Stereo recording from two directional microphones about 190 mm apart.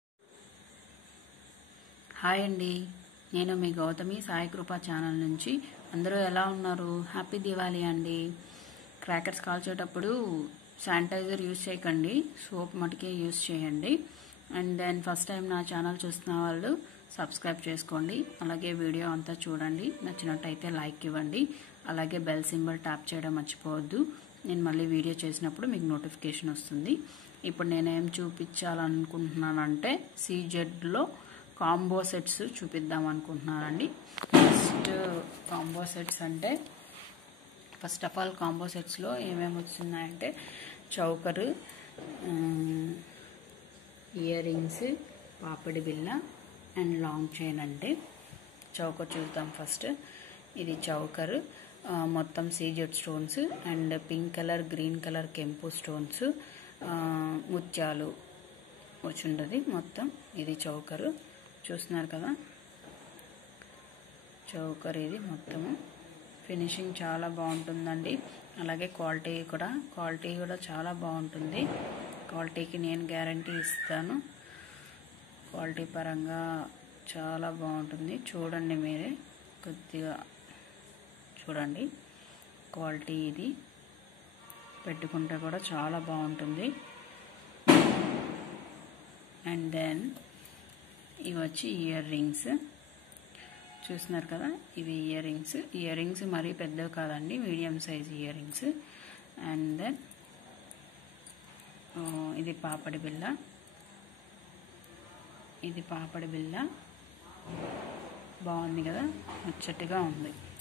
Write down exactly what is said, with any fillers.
Hi అండి, నేను మీ గౌతమి సాయి కృప channel నుంచి. అందరూ ఎలా ఉన్నారు? హ్యాపీ దివాళీ అండి. క్రాకర్స్ కాల్చేటప్పుడు శానిటైజర్ యూజ్ చేయకండి, సోప్ మటుకే యూజ్ చేయండి. అండ్ దెన్ ఫస్ట్ టైం నా ఛానల్ చూస్తున్న వాళ్ళు సబ్స్క్రైబ్ చేసుకోండి. అలాగే వీడియో అంతా చూడండి, నచ్చినట్టయితే లైక్ ఇవ్వండి. అలాగే బెల్ సింబల్ ట్యాప్ చేయడం మర్చిపోవద్దు. నేను మళ్ళీ వీడియో చేసినప్పుడు మీకు నోటిఫికేషన్ వస్తుంది. ఇప్పుడు నేనేం చూపించాలనుకుంటున్నానంటే సీజెడ్లో కాంబో సెట్స్ చూపిద్దాం అనుకుంటున్నానండి. ఫస్ట్ కాంబో సెట్స్ అంటే ఫస్ట్ ఆఫ్ ఆల్ కాంబో సెట్స్లో ఏమేమి వచ్చినాయంటే చౌకరు, ఇయర్ రింగ్స్, పాపిడి బిల్ల అండ్ లాంగ్ చైన్ అండి. చౌకర్ చూద్దాం ఫస్ట్. ఇది చౌకరు, మొత్తం CZ stones and pink colour, green colour కెంపు స్టోన్స్, ముత్యాలు వచ్చుండదు మొత్తం. ఇది చౌకరు చూస్తున్నారు కదా, చౌకర్ ఇది మొత్తము. ఫినిషింగ్ చాలా బాగుంటుందండి. అలాగే క్వాలిటీ కూడా క్వాలిటీ కూడా చాలా బాగుంటుంది. క్వాలిటీకి నేను గ్యారంటీ ఇస్తాను. క్వాలిటీ పరంగా చాలా బాగుంటుంది. చూడండి, మీరే కొద్దిగా చూడండి. క్వాలిటీ ఇది పెట్టుకుంటే కూడా చాలా బాగుంటుంది. అండ్ దెన్ ఇవి వచ్చి ఇయర్ రింగ్స్ చూస్తున్నారు కదా, ఇవి ఇయర్ రింగ్స్. ఇయర్ రింగ్స్ మరీ పెద్దవి కాదండి, medium size ear rings. And then ఇది పాపడి బిల్ల, ఇది పాపడి బిల్ల బాగుంది కదా, ముచ్చటగా ఉంది.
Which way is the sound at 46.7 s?
10° left (ahead or behind).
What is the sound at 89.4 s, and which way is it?
Speech, 5° left (ahead or behind).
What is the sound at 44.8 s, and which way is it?
Speech, 20° left (ahead or behind).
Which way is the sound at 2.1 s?
10° left (ahead or behind).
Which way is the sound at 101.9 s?
10° left (ahead or behind).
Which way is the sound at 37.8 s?
Centre (ahead or behind).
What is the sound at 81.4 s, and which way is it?
Speech, 10° left (ahead or behind).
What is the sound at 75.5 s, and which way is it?
Speech, 10° left (ahead or behind).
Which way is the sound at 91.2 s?
10° left (ahead or behind).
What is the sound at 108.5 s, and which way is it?
Speech, 10° left (ahead or behind).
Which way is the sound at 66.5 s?
10° left (ahead or behind).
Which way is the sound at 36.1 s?
20° left (ahead or behind).